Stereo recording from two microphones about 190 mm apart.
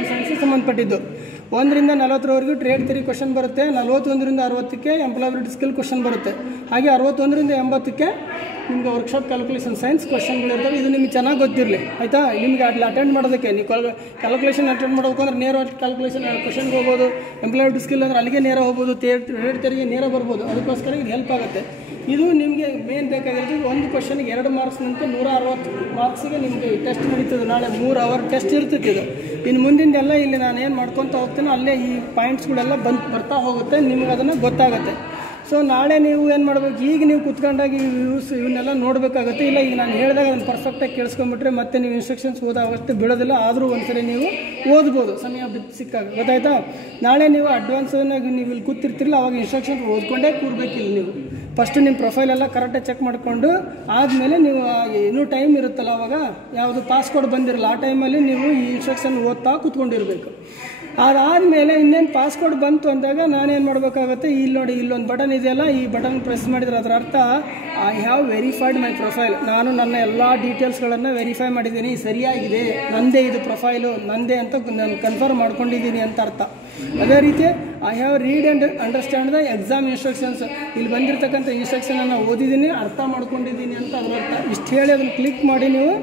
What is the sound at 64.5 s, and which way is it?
A man's voice, 55° right (ahead or behind).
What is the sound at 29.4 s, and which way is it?
A woman's voice, 60° right (ahead or behind).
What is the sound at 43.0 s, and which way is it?
A woman's voice, 55° right (ahead or behind).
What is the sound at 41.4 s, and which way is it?
A man's voice, 55° right (ahead or behind).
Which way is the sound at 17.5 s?
50° right (ahead or behind).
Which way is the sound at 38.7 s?
55° right (ahead or behind).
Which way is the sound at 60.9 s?
55° right (ahead or behind).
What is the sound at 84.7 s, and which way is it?
A man's voice, 55° right (ahead or behind).